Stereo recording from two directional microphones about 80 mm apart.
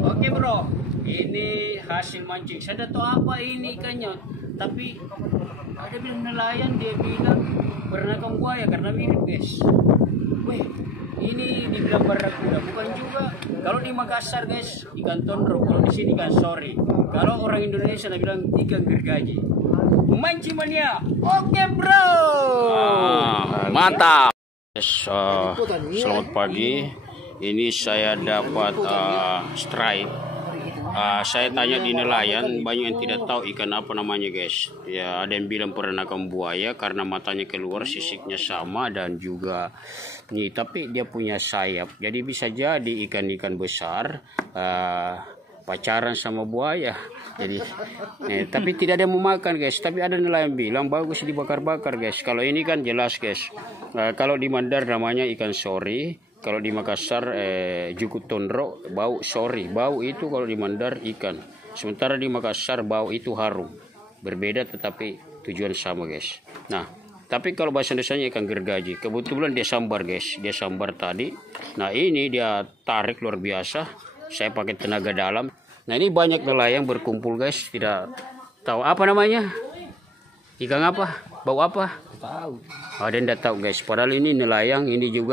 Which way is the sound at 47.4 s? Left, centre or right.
Right.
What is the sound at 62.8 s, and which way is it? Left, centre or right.
Speech, right.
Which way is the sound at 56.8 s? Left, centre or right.
Centre.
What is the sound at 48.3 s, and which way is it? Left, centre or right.
Speech, right.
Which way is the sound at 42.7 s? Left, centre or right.
Right.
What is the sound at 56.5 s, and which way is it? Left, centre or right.
Speech, right.